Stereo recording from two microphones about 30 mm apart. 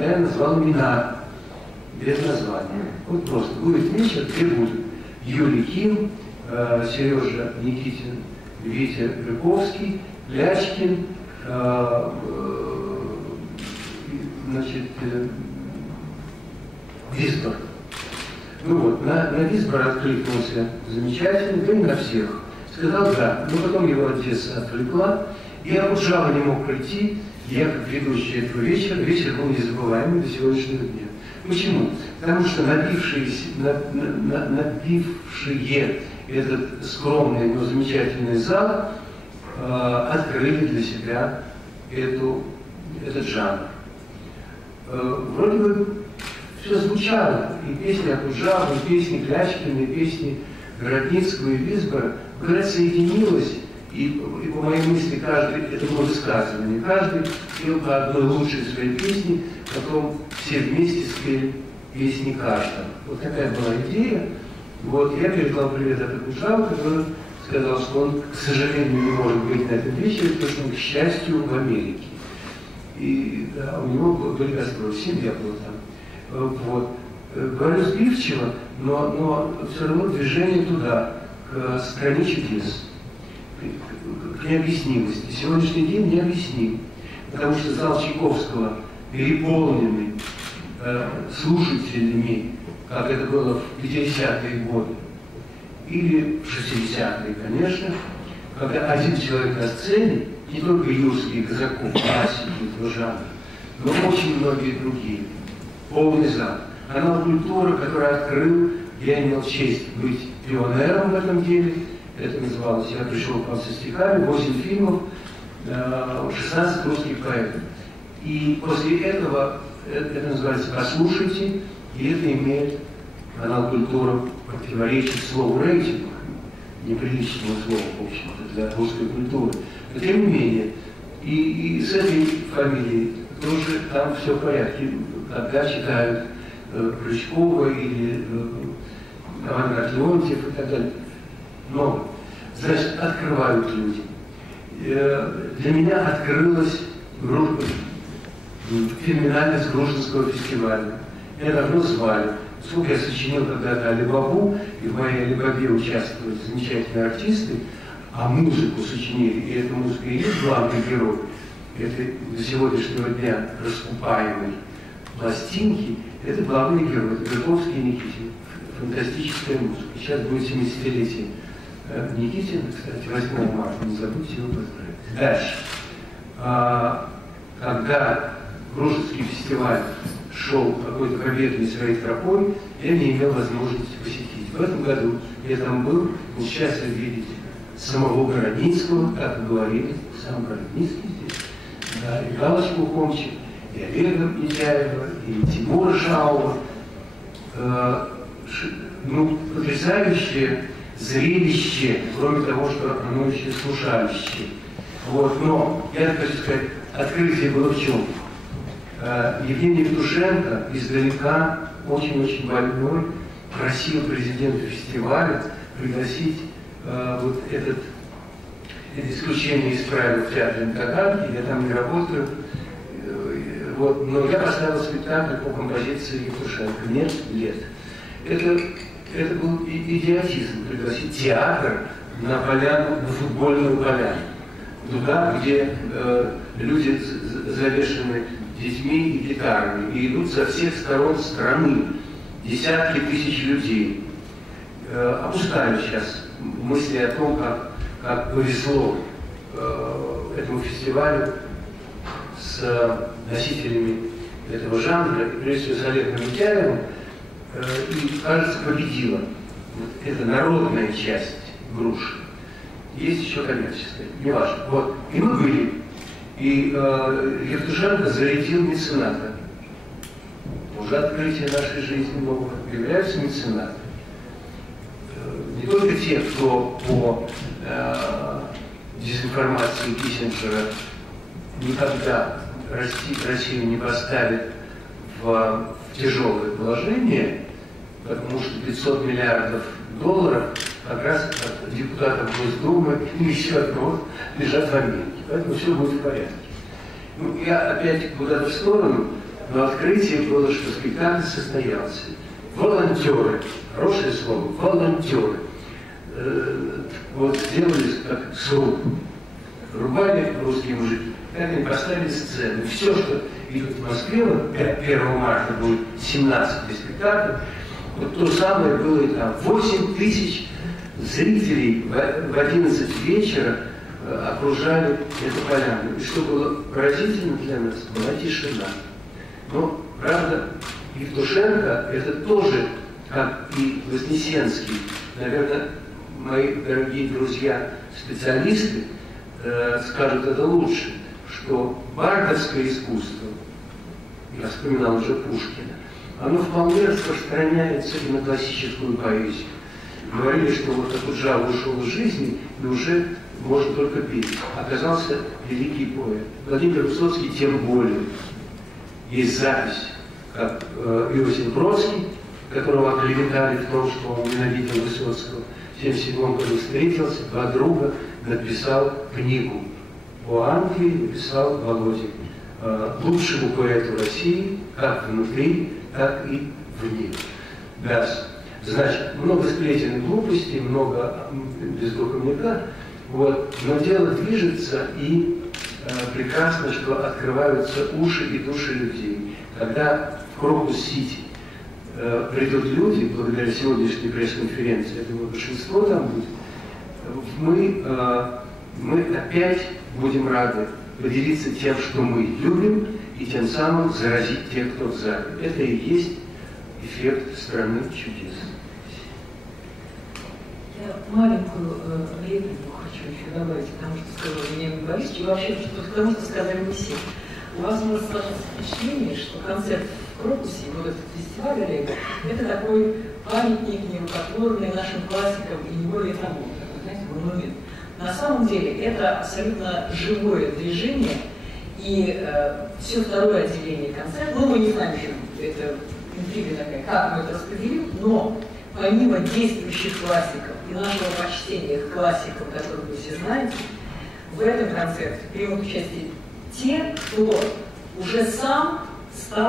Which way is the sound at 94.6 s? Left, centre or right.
Centre.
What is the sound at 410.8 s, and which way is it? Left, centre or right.
A man's voice, centre.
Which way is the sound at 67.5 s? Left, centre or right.
Centre.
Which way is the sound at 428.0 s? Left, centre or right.
Centre.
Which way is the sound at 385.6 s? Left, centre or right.
Centre.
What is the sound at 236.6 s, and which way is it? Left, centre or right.
A man's voice, centre.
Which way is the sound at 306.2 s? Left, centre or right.
Centre.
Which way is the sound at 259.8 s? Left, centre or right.
Centre.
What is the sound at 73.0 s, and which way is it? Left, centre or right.
A man's voice, centre.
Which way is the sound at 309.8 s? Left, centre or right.
Centre.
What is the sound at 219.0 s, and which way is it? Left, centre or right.
Speech, centre.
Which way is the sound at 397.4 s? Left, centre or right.
Centre.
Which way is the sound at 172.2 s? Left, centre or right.
Centre.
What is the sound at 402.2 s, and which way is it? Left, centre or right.
A man's voice, centre.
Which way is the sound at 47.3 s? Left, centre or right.
Centre.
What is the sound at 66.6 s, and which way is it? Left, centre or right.
A man's voice, centre.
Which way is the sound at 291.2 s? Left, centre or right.
Centre.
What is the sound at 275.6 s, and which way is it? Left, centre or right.
A man's voice, centre.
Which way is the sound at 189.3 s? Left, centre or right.
Centre.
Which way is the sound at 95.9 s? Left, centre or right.
Centre.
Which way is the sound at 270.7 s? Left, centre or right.
Centre.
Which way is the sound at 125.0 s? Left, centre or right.
Centre.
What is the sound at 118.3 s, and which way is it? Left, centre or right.
A man's voice, centre.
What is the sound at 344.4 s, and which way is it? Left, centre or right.
A man's voice, centre.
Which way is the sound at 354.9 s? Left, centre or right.
Centre.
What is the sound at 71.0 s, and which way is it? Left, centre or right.
A man's voice, centre.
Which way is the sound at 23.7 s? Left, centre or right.
Centre.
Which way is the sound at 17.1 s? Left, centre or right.
Centre.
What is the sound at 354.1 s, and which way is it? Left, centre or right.
Speech, centre.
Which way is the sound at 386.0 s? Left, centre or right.
Centre.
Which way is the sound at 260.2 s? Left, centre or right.
Centre.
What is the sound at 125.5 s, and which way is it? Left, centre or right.
A man's voice, centre.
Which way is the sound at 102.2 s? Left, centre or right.
Centre.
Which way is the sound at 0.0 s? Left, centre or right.
Centre.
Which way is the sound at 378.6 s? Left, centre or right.
Centre.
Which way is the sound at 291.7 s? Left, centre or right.
Centre.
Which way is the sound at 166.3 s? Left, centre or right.
Centre.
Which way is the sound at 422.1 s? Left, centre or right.
Centre.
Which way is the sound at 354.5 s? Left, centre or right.
Centre.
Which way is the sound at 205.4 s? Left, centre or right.
Centre.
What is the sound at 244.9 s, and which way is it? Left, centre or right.
A man's voice, centre.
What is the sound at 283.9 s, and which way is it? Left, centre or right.
A man's voice, centre.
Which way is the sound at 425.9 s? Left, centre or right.
Centre.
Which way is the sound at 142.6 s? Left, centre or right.
Centre.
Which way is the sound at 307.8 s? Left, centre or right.
Centre.